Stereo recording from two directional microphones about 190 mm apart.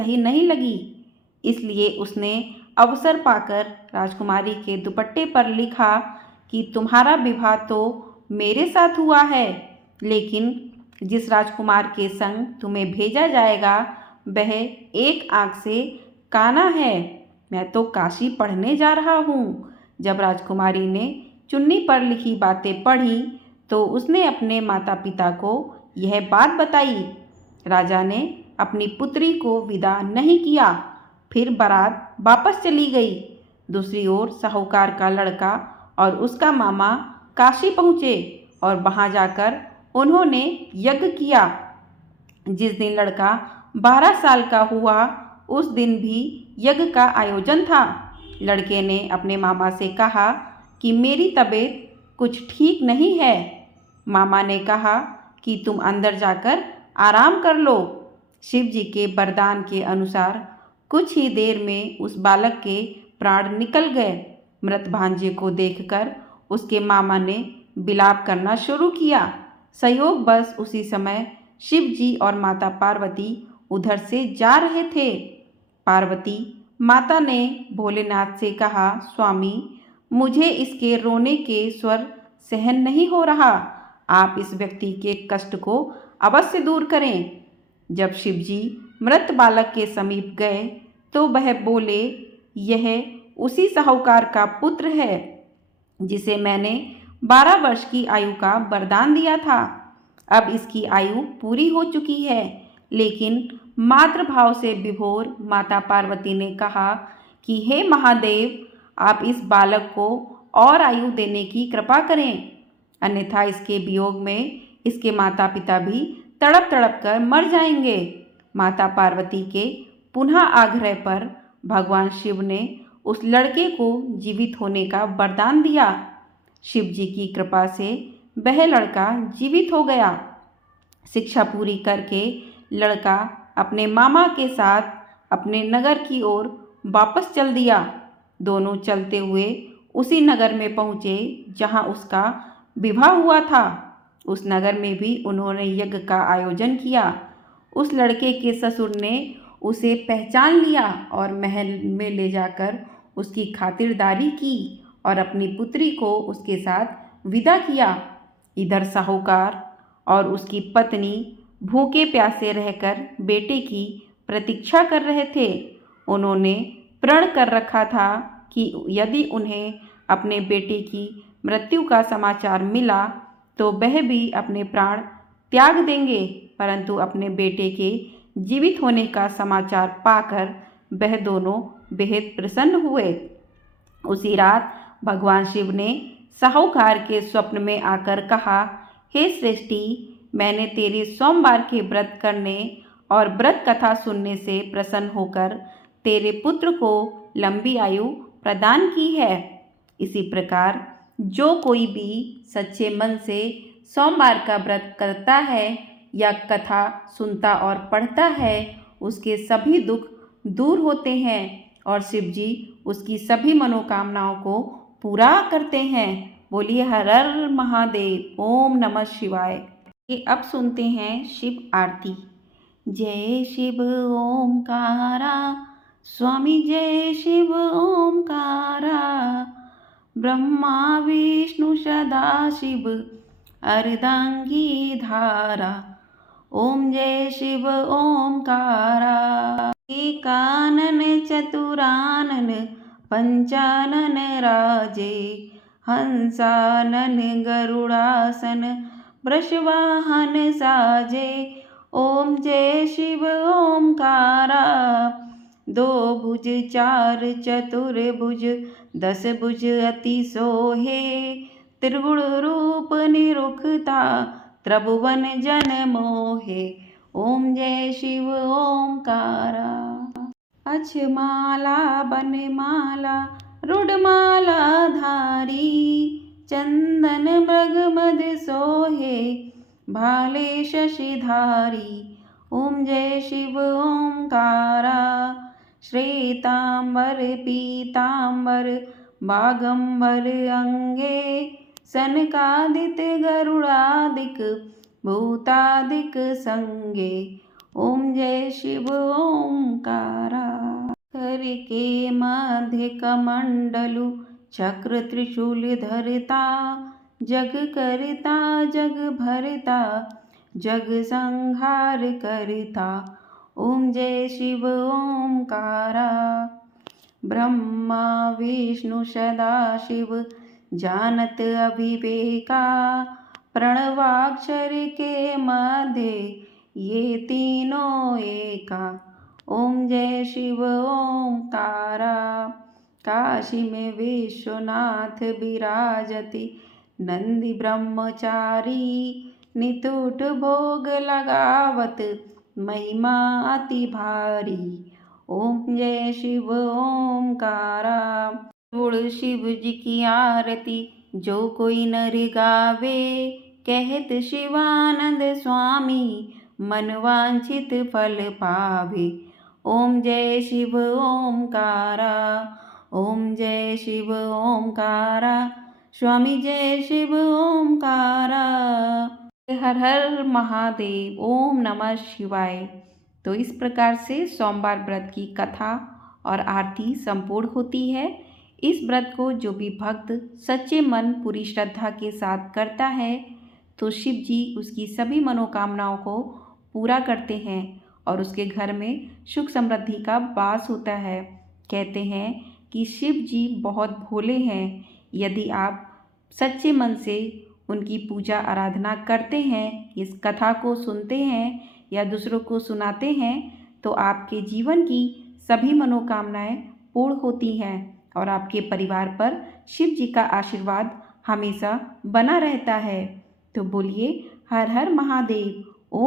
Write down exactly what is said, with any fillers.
सही नहीं लगी, इसलिए उसने अवसर पाकर राजकुमारी के दुपट्टे पर लिखा कि तुम्हारा विवाह तो मेरे साथ हुआ है, लेकिन जिस राजकुमार के संग तुम्हें भेजा जाएगा वह एक आँख से काना है। मैं तो काशी पढ़ने जा रहा हूँ। जब राजकुमारी ने चुन्नी पर लिखी बातें पढ़ी तो उसने अपने माता पिता को यह बात बताई। राजा ने अपनी पुत्री को विदा नहीं किया, फिर बारात वापस चली गई। दूसरी ओर साहूकार का लड़का और उसका मामा काशी पहुँचे और वहाँ जाकर उन्होंने यज्ञ किया। जिस दिन लड़का बारह साल का हुआ उस दिन भी यज्ञ का आयोजन था। लड़के ने अपने मामा से कहा कि मेरी तबीयत कुछ ठीक नहीं है। मामा ने कहा कि तुम अंदर जाकर आराम कर लो। शिव जी के वरदान के अनुसार कुछ ही देर में उस बालक के प्राण निकल गए। मृत भांजे को देखकर उसके मामा ने विलाप करना शुरू किया। संयोगवश उसी समय शिव जी और माता पार्वती उधर से जा रहे थे। पार्वती माता ने भोलेनाथ से कहा, स्वामी, मुझे इसके रोने के स्वर सहन नहीं हो रहा। आप इस व्यक्ति के कष्ट को अवश्य दूर करें। जब शिव जी मृत बालक के समीप गए तो वह बोले, यह उसी साहूकार का पुत्र है जिसे मैंने बारह वर्ष की आयु का वरदान दिया था। अब इसकी आयु पूरी हो चुकी है। लेकिन मातृभाव से विभोर माता पार्वती ने कहा कि हे महादेव, आप इस बालक को और आयु देने की कृपा करें, अन्यथा इसके वियोग में इसके माता पिता भी तड़प तड़प कर मर जाएंगे। माता पार्वती के पुनः आग्रह पर भगवान शिव ने उस लड़के को जीवित होने का वरदान दिया। शिव जी की कृपा से वह लड़का जीवित हो गया। शिक्षा पूरी करके लड़का अपने मामा के साथ अपने नगर की ओर वापस चल दिया। दोनों चलते हुए उसी नगर में पहुँचे जहाँ उसका विवाह हुआ था। उस नगर में भी उन्होंने यज्ञ का आयोजन किया। उस लड़के के ससुर ने उसे पहचान लिया और महल में ले जाकर उसकी खातिरदारी की और अपनी पुत्री को उसके साथ विदा किया। इधर साहूकार और उसकी पत्नी भूखे प्यासे रहकर बेटे की प्रतीक्षा कर रहे थे। उन्होंने प्रण कर रखा था कि यदि उन्हें अपने बेटे की मृत्यु का समाचार मिला तो वह भी अपने प्राण त्याग देंगे, परंतु अपने बेटे के जीवित होने का समाचार पाकर वह दोनों बेहद प्रसन्न हुए। उसी रात भगवान शिव ने साहूकार के स्वप्न में आकर कहा, हे श्रेष्ठी, मैंने तेरे सोमवार के व्रत करने और व्रत कथा सुनने से प्रसन्न होकर तेरे पुत्र को लंबी आयु प्रदान की है। इसी प्रकार जो कोई भी सच्चे मन से सोमवार का व्रत करता है या कथा सुनता और पढ़ता है, उसके सभी दुख दूर होते हैं और शिव जी उसकी सभी मनोकामनाओं को पूरा करते हैं। बोलिए हर हर महादेव। ओम नमः शिवाय। ये अब सुनते हैं शिव आरती। जय शिव ओमकारा स्वामी जय शिव ओंकारा, ब्रह्मा विष्णु सदाशिव अर्धांगी धारा। ओम जय शिव ओंकारा। एकानन चतुरानन पंचानन राजे, हंसानन गरुड़ासन वृषवाहन साजे। ओम जय शिव ओंकारा। दो भुज चार चतुर्भुज दस भुज अति सोहे, त्रिगुण रूप निरुखता त्रिभुवन जन मोहे। ओम जय शिव ओंकारा। अक्षमाला बनमाला रुडमाला धारी, चंदन मृग मद सोहे भाले शशिधारी। ओम जय शिव ओंकारा। श्वेतांबर पीतांबर बागंबर अंगे, सनकादिक गरुड़ादिक भूतादिक संगे। ओम जय शिव ओंकारा। कर के मध्य कमंडलु चक्र त्रिशूल धरता, जग करता जग भरता जग संहार करता। ओम जय शिव ओंकारा। ब्रह्मा विष्णु सदाशिव जानत अभिवेका, प्रणवाक्षर के मध्य ये तीनों एका। ओम जय शिव ओंकारा। काशी में विश्वनाथ विराजति नंदी ब्रह्मचारी, नितुट भोग लगावत महिमा अति भारी। ओम जय शिव ओंकारा। गुण शिव जी की आरती जो कोई नर गावे, कहत शिवानंद स्वामी मनवांछित फल पावे। ओम जय शिव ओंकारा। ओम जय शिव ओंकारा। स्वामी जय शिव ओंकारा। हर हर महादेव। ओम नमः शिवाय। तो इस प्रकार से सोमवार व्रत की कथा और आरती संपूर्ण होती है। इस व्रत को जो भी भक्त सच्चे मन पूरी श्रद्धा के साथ करता है तो शिव जी उसकी सभी मनोकामनाओं को पूरा करते हैं और उसके घर में सुख समृद्धि का वास होता है। कहते हैं कि शिव जी बहुत भोले हैं। यदि आप सच्चे मन से उनकी पूजा आराधना करते हैं, इस कथा को सुनते हैं या दूसरों को सुनाते हैं तो आपके जीवन की सभी मनोकामनाएं पूर्ण होती हैं और आपके परिवार पर शिव जी का आशीर्वाद हमेशा बना रहता है। तो बोलिए हर हर महादेव। ओम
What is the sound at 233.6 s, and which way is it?
Music, 15° right (ahead or behind).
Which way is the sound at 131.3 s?
15° right (ahead or behind).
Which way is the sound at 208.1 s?
20° right (ahead or behind).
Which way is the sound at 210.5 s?
20° right (ahead or behind).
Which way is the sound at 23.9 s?
15° right (ahead or behind).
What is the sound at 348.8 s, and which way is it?
Speech, 10° right (ahead or behind).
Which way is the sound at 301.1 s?
15° right (ahead or behind).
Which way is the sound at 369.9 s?
10° right (ahead or behind).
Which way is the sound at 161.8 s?
10° right (ahead or behind).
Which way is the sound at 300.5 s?
25° right (ahead or behind).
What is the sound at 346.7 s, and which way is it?
Mantra, 15° right (ahead or behind).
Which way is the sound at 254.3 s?
15° right (ahead or behind).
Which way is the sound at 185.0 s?
10° right (ahead or behind).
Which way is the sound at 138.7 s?
15° right (ahead or behind).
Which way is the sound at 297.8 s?
15° right (ahead or behind).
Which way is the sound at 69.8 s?
15° right (ahead or behind).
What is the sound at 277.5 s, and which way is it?
Music, 15° right (ahead or behind).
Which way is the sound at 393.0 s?
10° right (ahead or behind).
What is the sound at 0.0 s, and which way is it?
A woman's voice, 15° right (ahead or behind).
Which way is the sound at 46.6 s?
15° right (ahead or behind).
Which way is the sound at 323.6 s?
15° right (ahead or behind).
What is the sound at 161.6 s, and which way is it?
A woman's voice, 30° right (ahead or behind).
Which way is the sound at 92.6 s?
15° right (ahead or behind).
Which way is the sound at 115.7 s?
15° right (ahead or behind).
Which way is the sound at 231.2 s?
15° right (ahead or behind).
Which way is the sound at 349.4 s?
10° right (ahead or behind).